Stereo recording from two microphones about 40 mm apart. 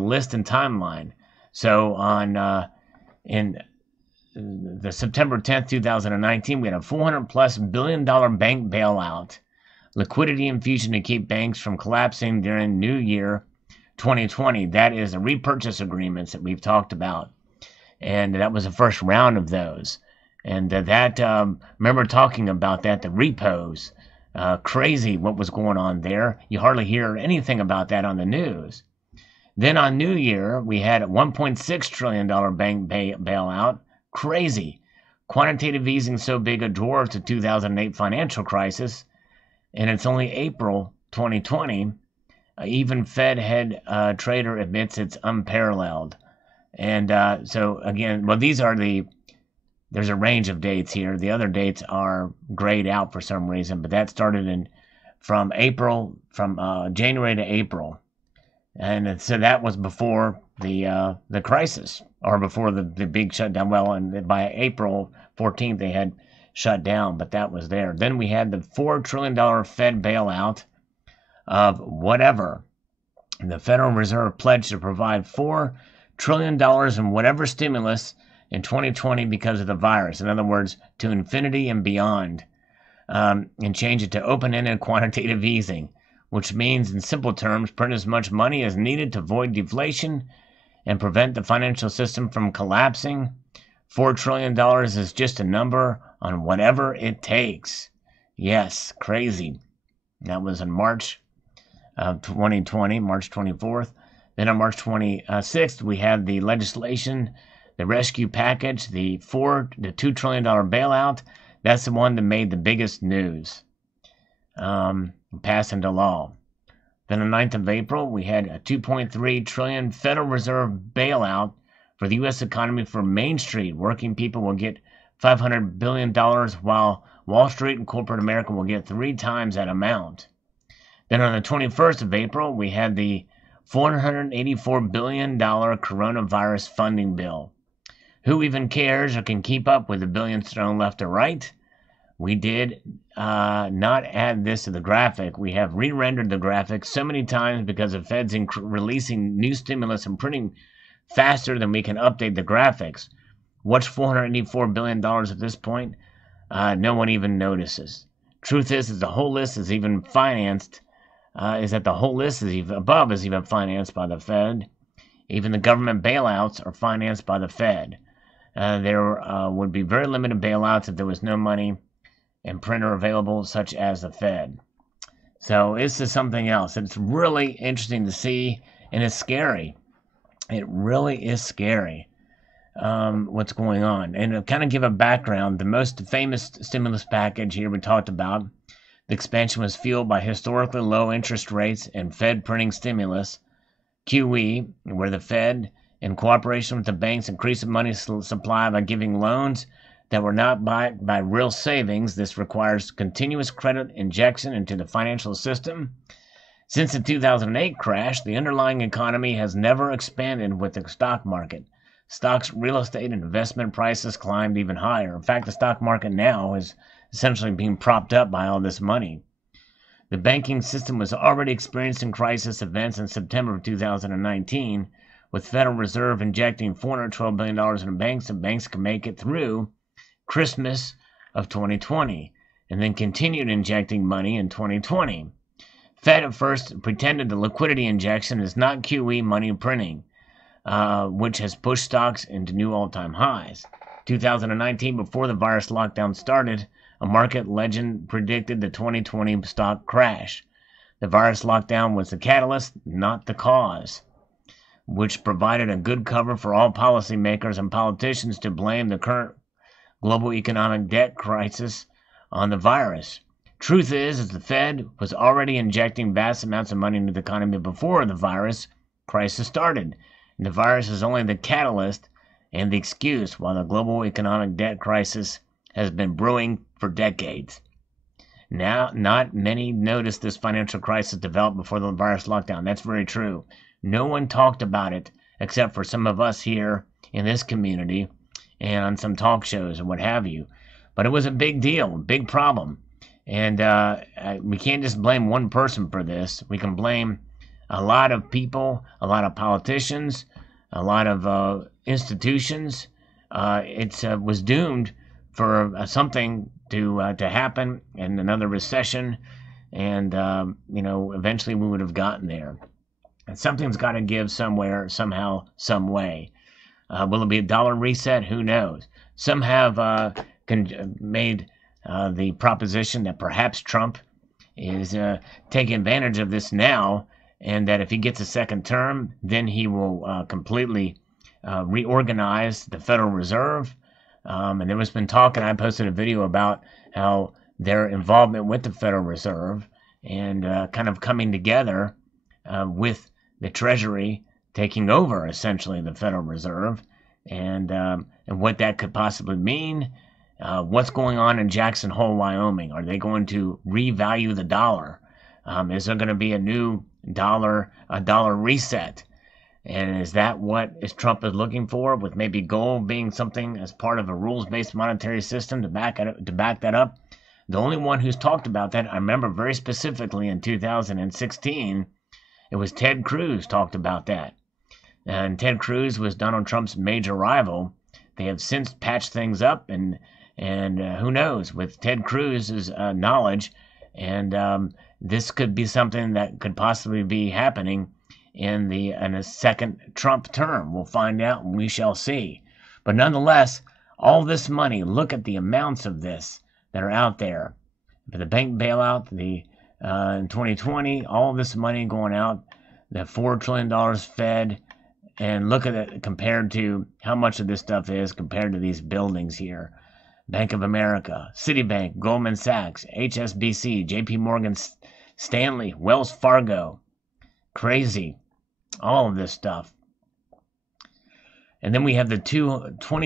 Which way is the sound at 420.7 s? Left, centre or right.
Left.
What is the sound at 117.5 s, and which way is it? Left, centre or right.
Speech, centre.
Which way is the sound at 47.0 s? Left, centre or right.
Centre.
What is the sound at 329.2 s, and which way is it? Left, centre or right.
Speech, centre.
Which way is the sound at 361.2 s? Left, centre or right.
Right.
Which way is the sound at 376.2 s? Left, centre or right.
Centre.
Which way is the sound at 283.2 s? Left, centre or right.
Centre.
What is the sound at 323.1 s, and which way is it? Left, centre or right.
Speech, left.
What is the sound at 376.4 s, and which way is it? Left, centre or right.
Speech, centre.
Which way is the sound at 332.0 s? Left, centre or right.
Centre.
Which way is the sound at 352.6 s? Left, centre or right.
Centre.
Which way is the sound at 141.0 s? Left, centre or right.
Centre.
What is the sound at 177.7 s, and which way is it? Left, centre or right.
Speech, centre.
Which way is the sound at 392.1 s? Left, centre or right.
Left.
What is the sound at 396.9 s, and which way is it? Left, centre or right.
Speech, left.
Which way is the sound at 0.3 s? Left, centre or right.
Centre.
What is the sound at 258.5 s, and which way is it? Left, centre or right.
Speech, centre.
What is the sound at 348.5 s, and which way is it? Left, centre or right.
Speech, centre.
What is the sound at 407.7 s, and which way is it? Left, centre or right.
Speech, centre.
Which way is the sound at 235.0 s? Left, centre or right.
Centre.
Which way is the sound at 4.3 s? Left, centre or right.
Centre.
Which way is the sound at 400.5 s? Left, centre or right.
Centre.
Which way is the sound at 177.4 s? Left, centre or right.
Centre.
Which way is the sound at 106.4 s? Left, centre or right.
Centre.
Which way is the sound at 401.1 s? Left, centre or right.
Left.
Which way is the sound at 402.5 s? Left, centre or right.
Left.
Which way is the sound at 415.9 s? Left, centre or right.
Centre.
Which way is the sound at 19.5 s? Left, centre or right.
Centre.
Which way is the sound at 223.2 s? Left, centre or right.
Left.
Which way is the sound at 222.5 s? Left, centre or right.
Left.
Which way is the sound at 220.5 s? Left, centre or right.
Centre.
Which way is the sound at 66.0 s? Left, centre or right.
Centre.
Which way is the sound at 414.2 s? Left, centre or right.
Left.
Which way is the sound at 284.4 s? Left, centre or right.
Centre.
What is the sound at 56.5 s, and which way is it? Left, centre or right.
Speech, centre.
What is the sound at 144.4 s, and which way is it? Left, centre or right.
Speech, centre.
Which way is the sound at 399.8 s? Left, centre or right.
Left.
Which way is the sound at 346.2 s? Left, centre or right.
Centre.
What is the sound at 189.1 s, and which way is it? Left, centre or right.
Speech, centre.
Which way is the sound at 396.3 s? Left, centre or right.
Left.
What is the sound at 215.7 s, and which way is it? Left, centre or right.
Speech, right.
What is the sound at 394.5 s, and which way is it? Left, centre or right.
Speech, left.